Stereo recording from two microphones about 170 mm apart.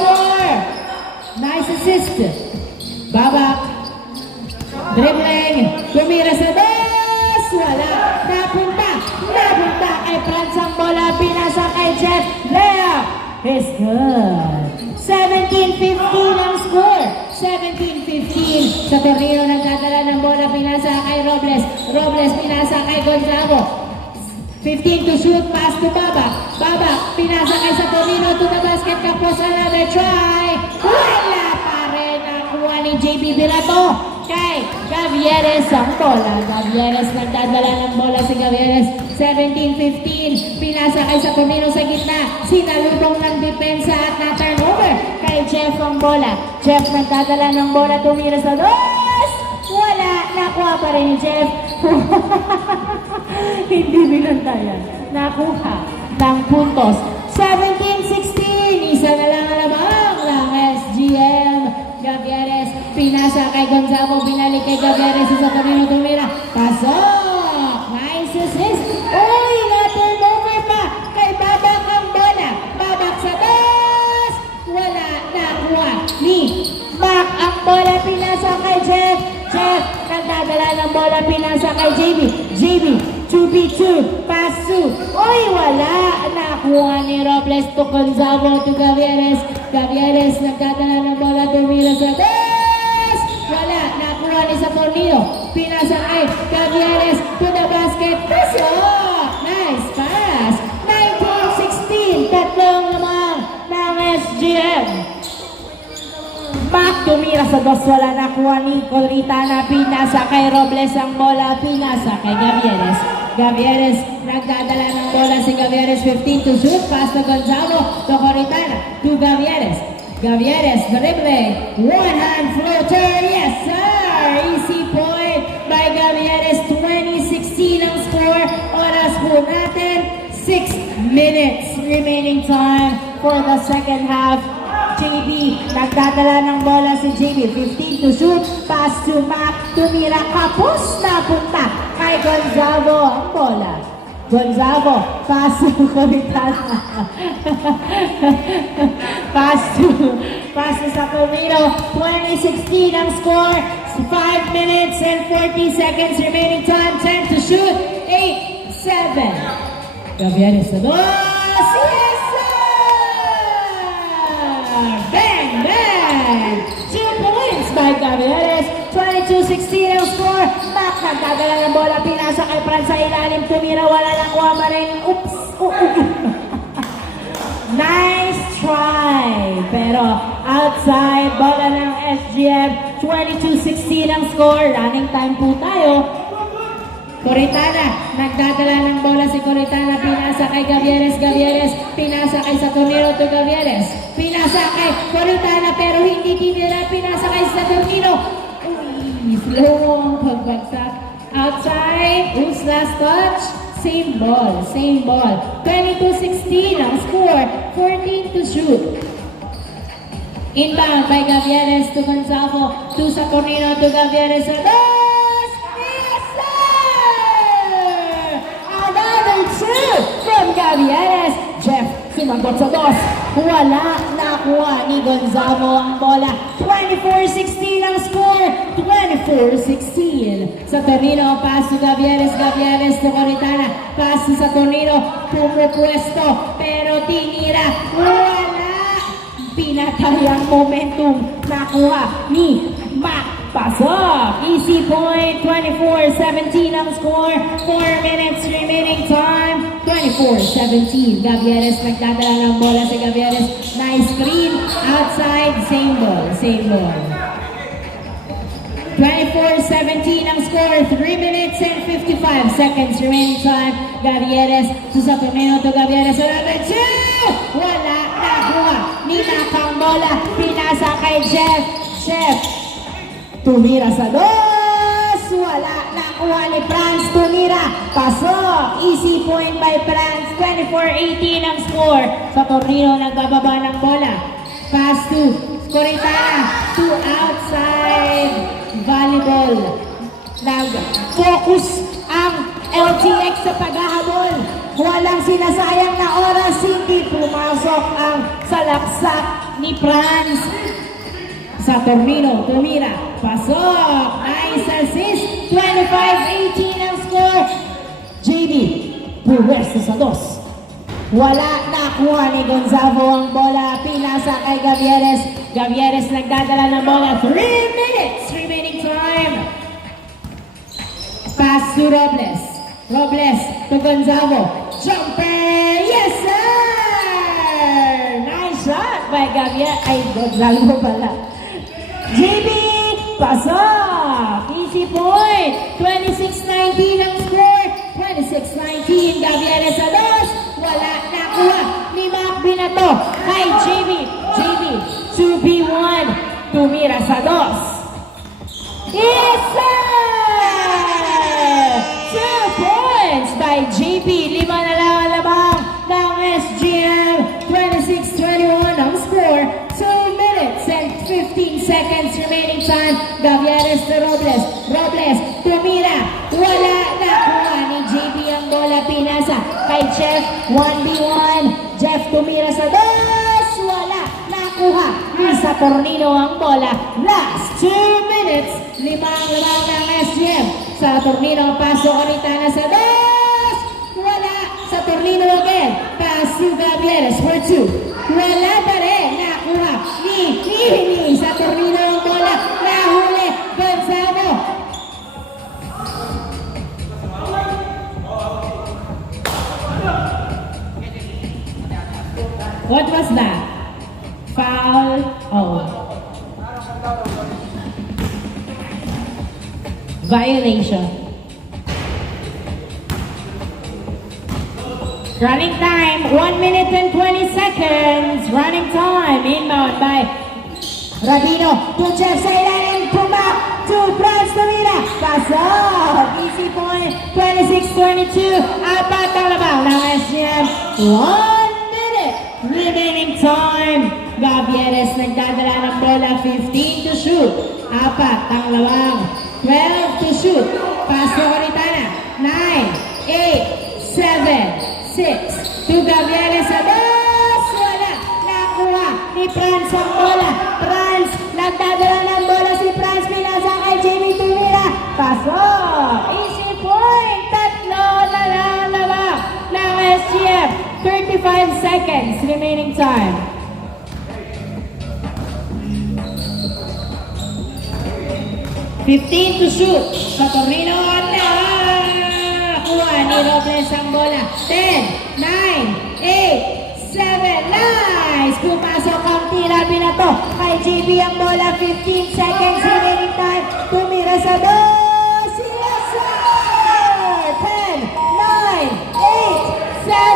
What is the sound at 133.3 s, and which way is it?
A woman's voice, 20° left (ahead or behind).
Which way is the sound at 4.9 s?
60° left (ahead or behind).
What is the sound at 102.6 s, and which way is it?
Music, 30° left (ahead or behind).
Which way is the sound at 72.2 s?
60° left (ahead or behind).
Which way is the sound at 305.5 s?
45° left (ahead or behind).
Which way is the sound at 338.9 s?
60° left (ahead or behind).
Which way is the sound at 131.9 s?
50° left (ahead or behind).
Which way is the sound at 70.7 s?
55° left (ahead or behind).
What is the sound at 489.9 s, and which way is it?
Singing, 5° right (ahead or behind).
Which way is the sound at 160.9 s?
60° left (ahead or behind).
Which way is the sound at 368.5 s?
55° left (ahead or behind).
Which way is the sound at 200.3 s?
60° left (ahead or behind).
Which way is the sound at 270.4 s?
5° left (ahead or behind).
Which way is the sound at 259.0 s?
60° left (ahead or behind).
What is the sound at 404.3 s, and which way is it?
Music, 55° left (ahead or behind).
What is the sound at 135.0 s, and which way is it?
Speech, 15° right (ahead or behind).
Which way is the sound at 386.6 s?
55° left (ahead or behind).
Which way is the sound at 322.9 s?
60° left (ahead or behind).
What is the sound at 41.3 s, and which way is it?
Music, 60° left (ahead or behind).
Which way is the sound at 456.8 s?
15° right (ahead or behind).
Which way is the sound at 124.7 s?
60° left (ahead or behind).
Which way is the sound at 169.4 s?
5° right (ahead or behind).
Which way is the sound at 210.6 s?
55° left (ahead or behind).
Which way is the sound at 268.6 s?
60° left (ahead or behind).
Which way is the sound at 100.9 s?
60° left (ahead or behind).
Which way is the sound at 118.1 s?
60° left (ahead or behind).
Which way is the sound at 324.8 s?
60° left (ahead or behind).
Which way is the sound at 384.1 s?
60° left (ahead or behind).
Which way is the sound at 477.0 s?
60° left (ahead or behind).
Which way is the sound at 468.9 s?
45° left (ahead or behind).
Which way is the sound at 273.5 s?
20° right (ahead or behind).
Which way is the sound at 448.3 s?
60° left (ahead or behind).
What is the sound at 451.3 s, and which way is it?
Speech, 5° right (ahead or behind).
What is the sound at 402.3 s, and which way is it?
A woman's voice, 60° left (ahead or behind).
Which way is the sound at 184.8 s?
15° left (ahead or behind).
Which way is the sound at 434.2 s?
50° left (ahead or behind).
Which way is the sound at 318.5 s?
60° left (ahead or behind).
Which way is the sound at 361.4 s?
55° left (ahead or behind).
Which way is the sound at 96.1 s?
60° left (ahead or behind).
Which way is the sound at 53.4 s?
10° right (ahead or behind).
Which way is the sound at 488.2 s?
15° right (ahead or behind).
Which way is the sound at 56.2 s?
10° right (ahead or behind).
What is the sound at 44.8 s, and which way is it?
Basketball bounce, 60° left (ahead or behind).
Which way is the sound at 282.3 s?
30° left (ahead or behind).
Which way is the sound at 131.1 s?
60° left (ahead or behind).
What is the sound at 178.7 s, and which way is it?
Music, 10° right (ahead or behind).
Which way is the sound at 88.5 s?
60° left (ahead or behind).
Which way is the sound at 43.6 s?
60° left (ahead or behind).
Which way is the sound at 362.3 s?
60° left (ahead or behind).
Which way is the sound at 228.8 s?
40° left (ahead or behind).